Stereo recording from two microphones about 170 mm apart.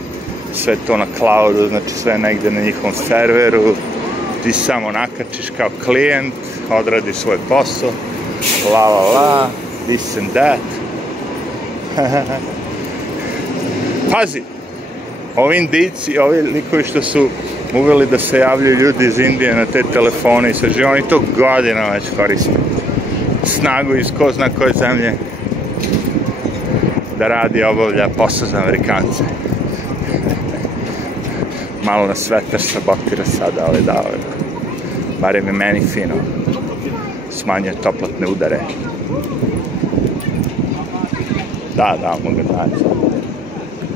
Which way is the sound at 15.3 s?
10° right (ahead or behind).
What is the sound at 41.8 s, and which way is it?
Speech, centre (ahead or behind).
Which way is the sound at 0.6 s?
10° right (ahead or behind).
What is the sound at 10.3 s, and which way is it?
Speech, 5° right (ahead or behind).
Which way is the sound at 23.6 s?
10° right (ahead or behind).